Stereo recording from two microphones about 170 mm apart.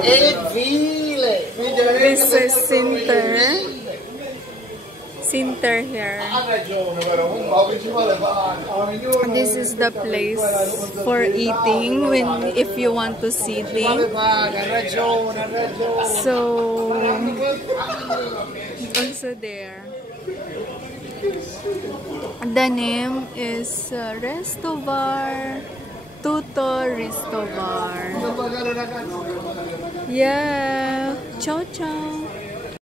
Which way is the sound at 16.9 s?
40° right (ahead or behind).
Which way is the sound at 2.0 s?
10° right (ahead or behind).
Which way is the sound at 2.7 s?
20° right (ahead or behind).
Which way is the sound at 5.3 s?
10° right (ahead or behind).